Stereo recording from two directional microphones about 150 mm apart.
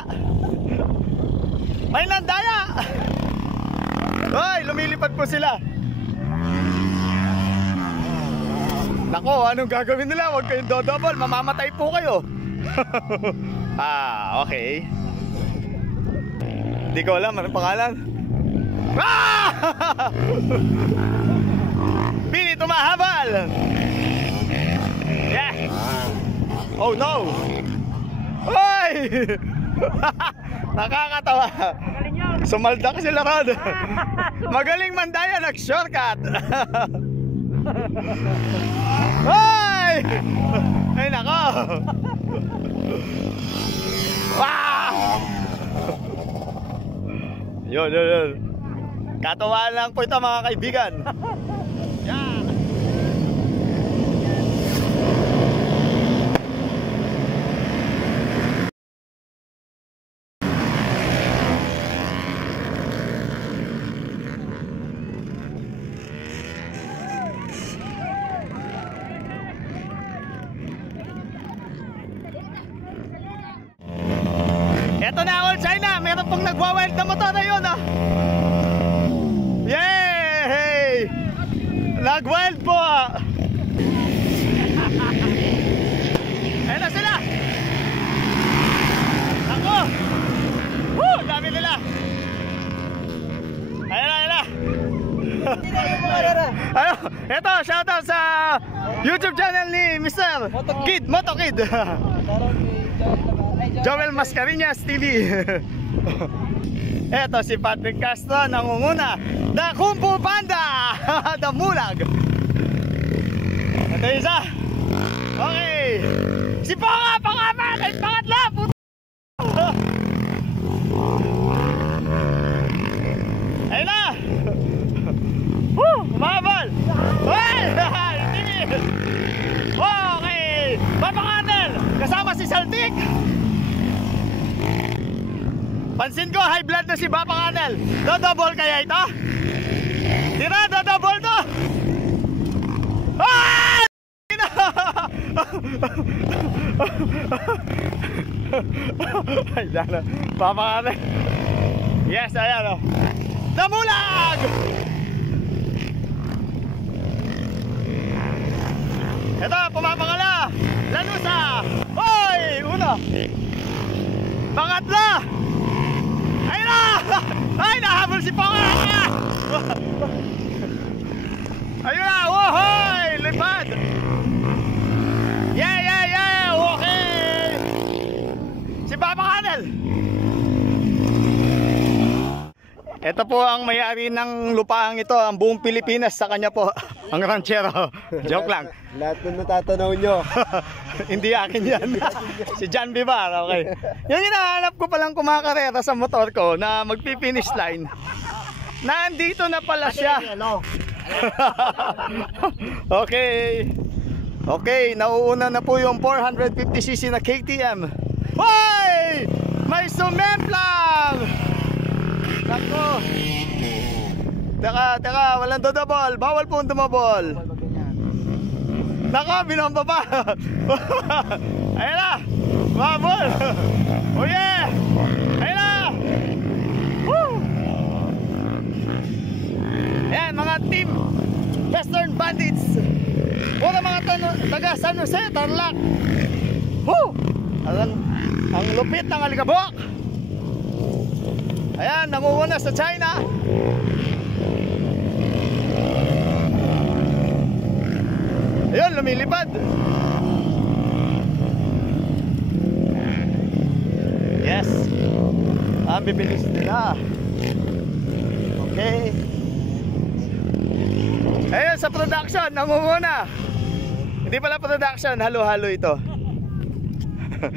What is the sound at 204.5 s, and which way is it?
Speech, centre (ahead or behind).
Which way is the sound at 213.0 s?
90° left.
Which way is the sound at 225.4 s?
10° right (ahead or behind).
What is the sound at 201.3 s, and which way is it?
Speech, centre (ahead or behind).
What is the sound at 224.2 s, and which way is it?
Music, 5° right (ahead or behind).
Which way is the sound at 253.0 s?
90° left.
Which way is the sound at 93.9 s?
5° right (ahead or behind).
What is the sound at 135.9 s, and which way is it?
Speech, 5° right (ahead or behind).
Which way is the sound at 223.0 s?
10° right (ahead or behind).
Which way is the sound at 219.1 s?
5° right (ahead or behind).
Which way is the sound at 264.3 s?
Centre (ahead or behind).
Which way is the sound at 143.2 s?
Centre (ahead or behind).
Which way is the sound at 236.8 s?
10° right (ahead or behind).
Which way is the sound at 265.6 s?
15° right (ahead or behind).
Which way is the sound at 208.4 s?
10° right (ahead or behind).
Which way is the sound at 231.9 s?
Centre (ahead or behind).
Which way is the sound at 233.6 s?
15° right (ahead or behind).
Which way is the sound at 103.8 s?
15° left (ahead or behind).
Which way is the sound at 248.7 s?
Centre (ahead or behind).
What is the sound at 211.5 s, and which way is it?
Vehicle, 40° left (ahead or behind).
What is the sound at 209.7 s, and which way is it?
Speech, 10° right (ahead or behind).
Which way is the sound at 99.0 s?
10° left (ahead or behind).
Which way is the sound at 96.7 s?
5° left (ahead or behind).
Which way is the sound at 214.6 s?
10° right (ahead or behind).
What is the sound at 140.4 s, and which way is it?
Speech, centre (ahead or behind).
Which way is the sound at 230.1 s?
5° right (ahead or behind).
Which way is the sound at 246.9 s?
30° left (ahead or behind).